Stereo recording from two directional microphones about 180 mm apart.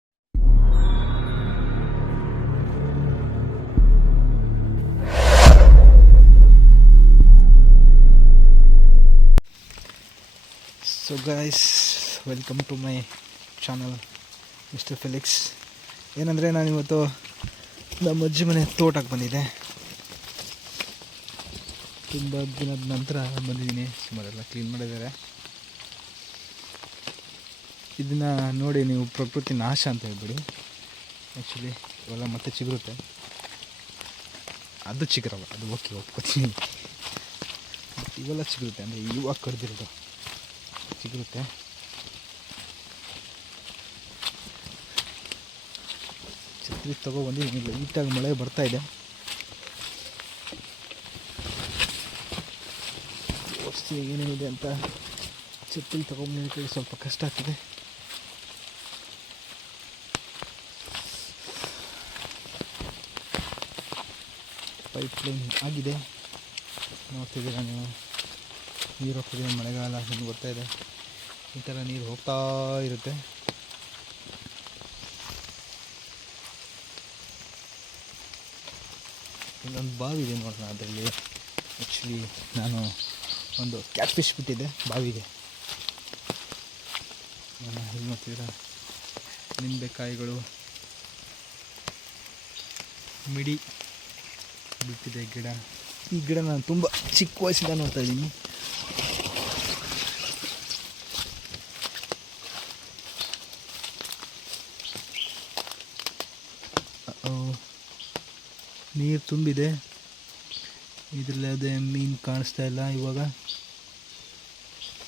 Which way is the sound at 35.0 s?
10° right (ahead or behind).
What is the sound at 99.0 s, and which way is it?
Boat, 40° right (ahead or behind).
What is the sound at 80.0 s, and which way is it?
Speech, centre (ahead or behind).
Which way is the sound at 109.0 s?
10° right (ahead or behind).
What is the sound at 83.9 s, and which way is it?
Speech, 20° right (ahead or behind).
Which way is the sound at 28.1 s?
10° right (ahead or behind).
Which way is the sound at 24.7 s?
5° right (ahead or behind).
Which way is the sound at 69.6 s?
15° right (ahead or behind).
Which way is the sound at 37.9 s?
Centre (ahead or behind).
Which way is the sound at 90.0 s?
Centre (ahead or behind).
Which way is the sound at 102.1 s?
25° right (ahead or behind).